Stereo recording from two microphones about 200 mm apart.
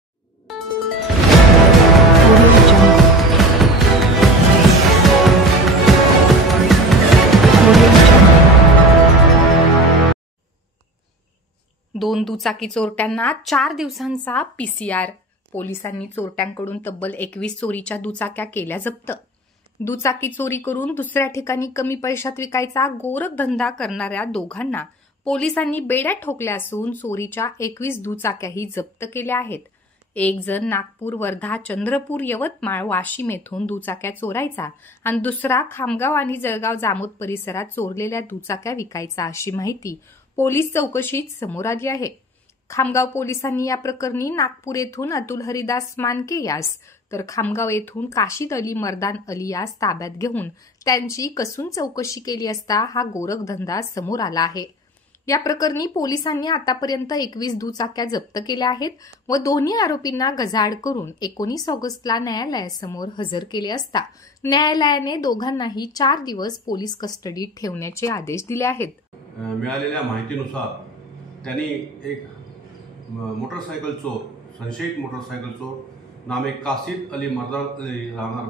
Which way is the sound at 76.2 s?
5° left (ahead or behind).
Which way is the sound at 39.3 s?
15° left (ahead or behind).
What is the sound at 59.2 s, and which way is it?
A woman's voice, 15° left (ahead or behind).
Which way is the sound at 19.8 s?
15° left (ahead or behind).